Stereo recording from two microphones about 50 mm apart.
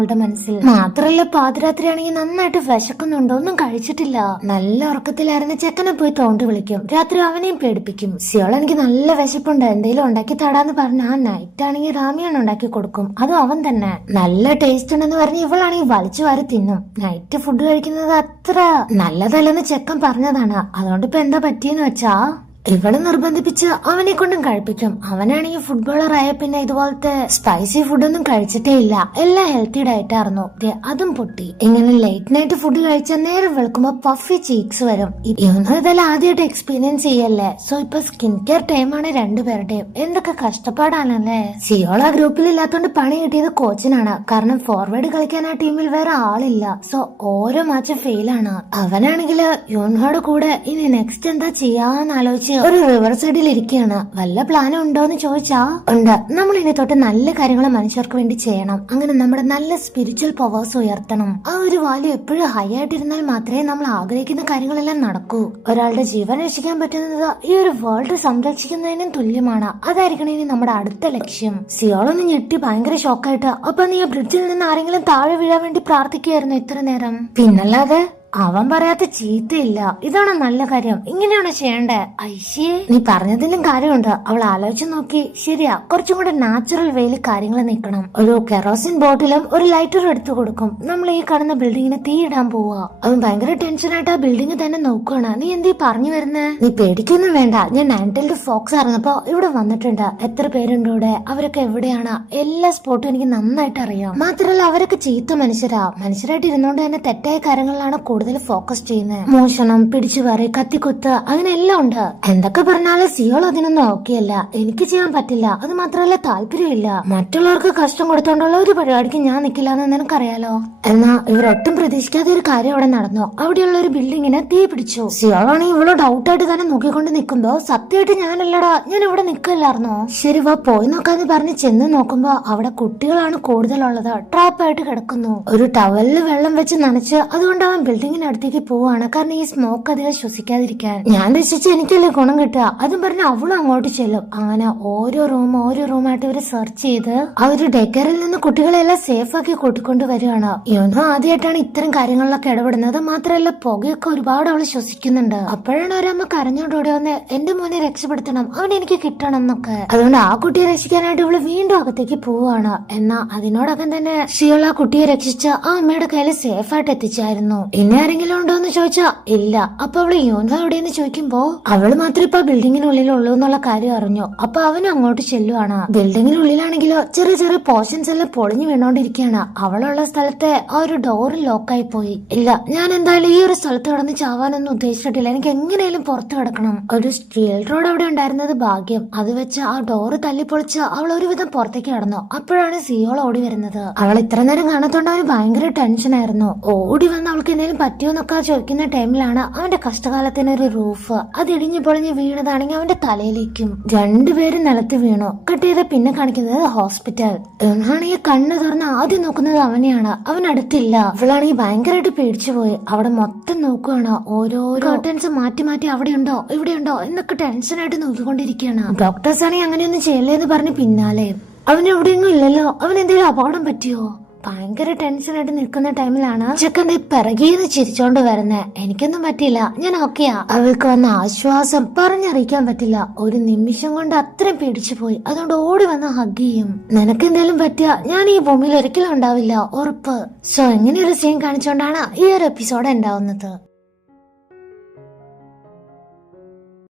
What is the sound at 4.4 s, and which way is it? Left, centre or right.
Child singing, right.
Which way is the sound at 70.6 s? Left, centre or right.
Right.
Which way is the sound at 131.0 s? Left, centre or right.
Right.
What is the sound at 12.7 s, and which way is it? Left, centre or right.
A woman's voice, right.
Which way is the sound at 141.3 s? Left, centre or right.
Right.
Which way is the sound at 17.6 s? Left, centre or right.
Right.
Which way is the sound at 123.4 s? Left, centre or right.
Right.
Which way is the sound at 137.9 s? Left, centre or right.
Right.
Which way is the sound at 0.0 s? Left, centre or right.
Right.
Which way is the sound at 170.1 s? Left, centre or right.
Right.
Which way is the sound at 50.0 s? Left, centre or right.
Right.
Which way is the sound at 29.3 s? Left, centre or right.
Right.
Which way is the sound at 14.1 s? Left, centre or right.
Right.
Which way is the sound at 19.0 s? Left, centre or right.
Right.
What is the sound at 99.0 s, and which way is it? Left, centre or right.
A woman's voice, right.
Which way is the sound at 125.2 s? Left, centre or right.
Right.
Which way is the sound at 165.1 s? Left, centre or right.
Centre.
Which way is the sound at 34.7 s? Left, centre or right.
Right.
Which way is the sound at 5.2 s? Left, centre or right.
Right.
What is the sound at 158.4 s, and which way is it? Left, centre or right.
A woman's voice, right.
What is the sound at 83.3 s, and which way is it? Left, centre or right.
A woman's voice, right.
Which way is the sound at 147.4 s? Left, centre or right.
Right.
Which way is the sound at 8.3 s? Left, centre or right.
Right.